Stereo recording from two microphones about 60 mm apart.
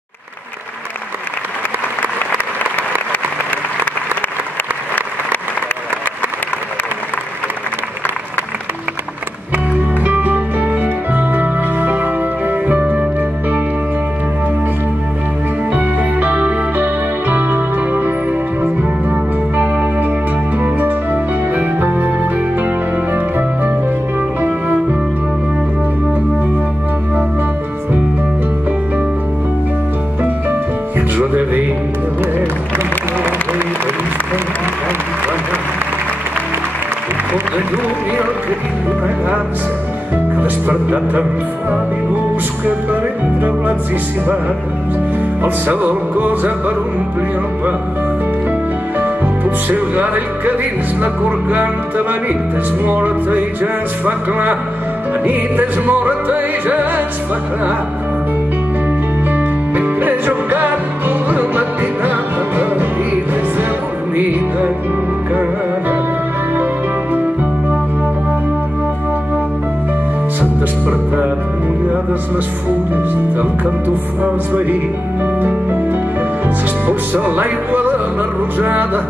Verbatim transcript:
Qualsevol cosa per omplir el pa. Potser el gall que dins la cor canta, la nit és morta i ja ens fa clar, la nit és morta i ja ens fa clar. Mentre jo canto de matinada, la nit és adormida encara. S'han despertat mullades les fulles del cantofar els veïns, s'espolsa l'aigua de la rosada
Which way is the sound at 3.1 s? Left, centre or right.
Left.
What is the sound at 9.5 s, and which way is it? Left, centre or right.
Music, right.